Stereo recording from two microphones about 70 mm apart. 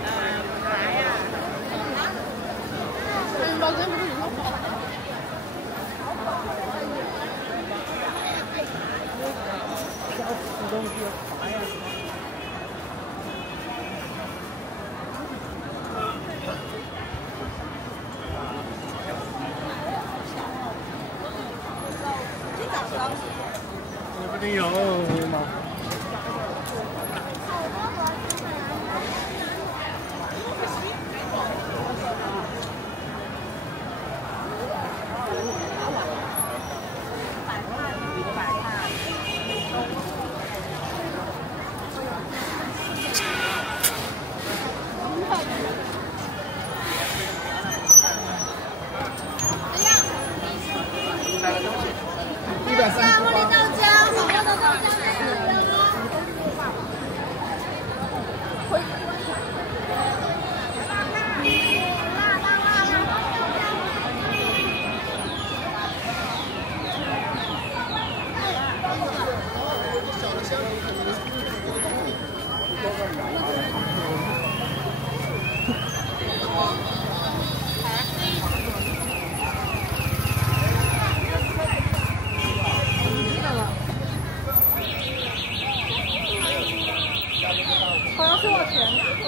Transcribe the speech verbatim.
誒奶啊！嗯，或者唔好。吃东西滑呀！这不得有吗？一百三十八。豆浆，好喝的豆浆还有的吗？好像是我钱。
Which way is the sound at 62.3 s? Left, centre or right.
Left.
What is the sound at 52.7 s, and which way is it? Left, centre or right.
Chatter, right.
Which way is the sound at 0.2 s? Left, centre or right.
Right.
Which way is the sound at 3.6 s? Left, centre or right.
Left.